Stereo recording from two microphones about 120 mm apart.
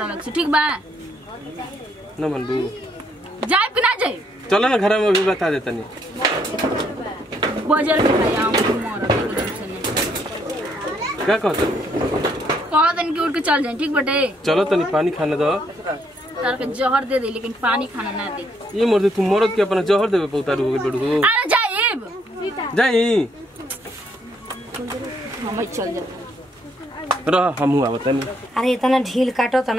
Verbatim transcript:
ठीक बा ना मनबू जाए कि ना जाए चलो ना घर में अभी बता देता नहीं बाजार में आया हूं मोर क्या कहत कह दिन की उठ के चल जाए ठीक बटे चलो तनी पानी खाने दो तार के जहर दे दे लेकिन पानी खाना ना दे ये मर्द तू मरद के अपना जहर देबे पउतारू हो गेल बड़ू अरे जाइब जाई हम चल जा रह हमहु आवत नहीं अरे इतना ढील काटो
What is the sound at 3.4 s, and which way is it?
Speech, 10° right (ahead or behind).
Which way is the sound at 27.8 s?
40° right (ahead or behind).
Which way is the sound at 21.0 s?
10° right (ahead or behind).